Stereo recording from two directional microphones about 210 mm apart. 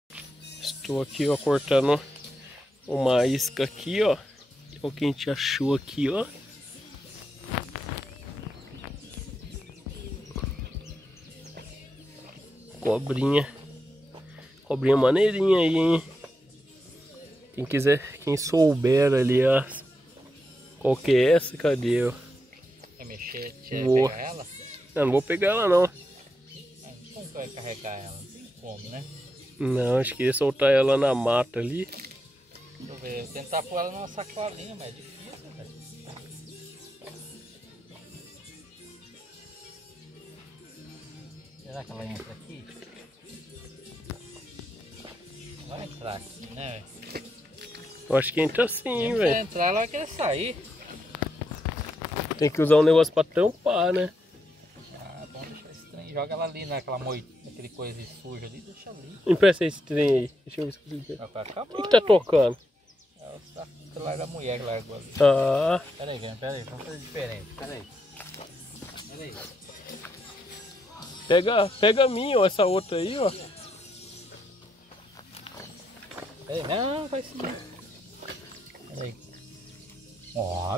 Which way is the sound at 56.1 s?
50° right (ahead or behind).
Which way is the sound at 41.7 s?
5° right (ahead or behind).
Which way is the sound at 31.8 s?
45° right (ahead or behind).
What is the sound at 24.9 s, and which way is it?
Speech, 10° right (ahead or behind).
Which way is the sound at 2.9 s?
Centre (ahead or behind).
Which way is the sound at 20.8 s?
5° right (ahead or behind).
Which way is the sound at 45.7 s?
25° right (ahead or behind).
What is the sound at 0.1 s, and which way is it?
Music, centre (ahead or behind).